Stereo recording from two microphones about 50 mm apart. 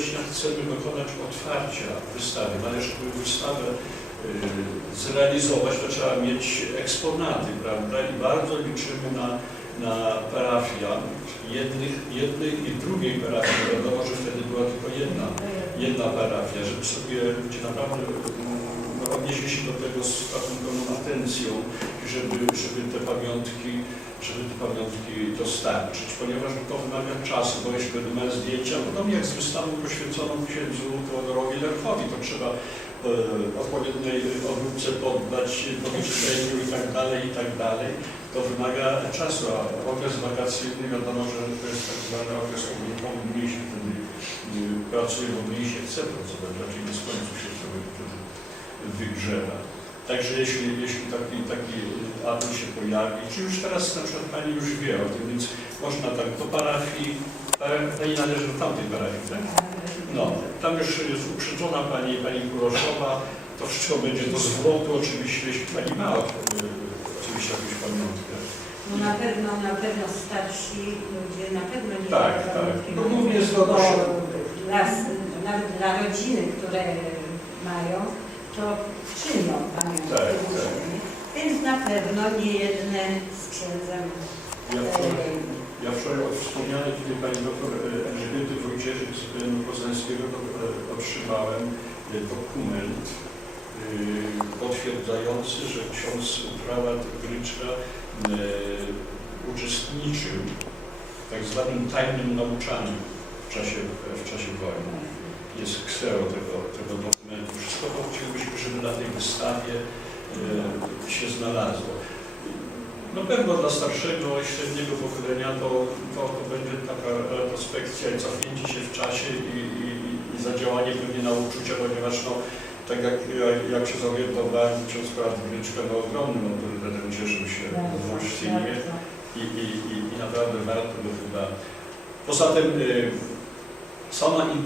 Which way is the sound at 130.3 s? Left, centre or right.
Centre.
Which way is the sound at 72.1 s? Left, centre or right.
Centre.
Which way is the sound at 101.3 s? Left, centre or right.
Centre.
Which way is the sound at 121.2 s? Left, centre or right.
Left.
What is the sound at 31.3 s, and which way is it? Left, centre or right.
A man's voice, centre.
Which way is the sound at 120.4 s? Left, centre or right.
Centre.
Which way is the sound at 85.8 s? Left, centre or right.
Centre.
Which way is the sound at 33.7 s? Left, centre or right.
Centre.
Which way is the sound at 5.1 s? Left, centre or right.
Centre.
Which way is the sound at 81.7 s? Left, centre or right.
Centre.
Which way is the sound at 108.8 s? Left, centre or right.
Centre.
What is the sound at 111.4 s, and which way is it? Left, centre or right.
A man's voice, centre.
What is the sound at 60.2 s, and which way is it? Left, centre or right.
A man's voice, centre.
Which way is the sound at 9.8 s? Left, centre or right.
Centre.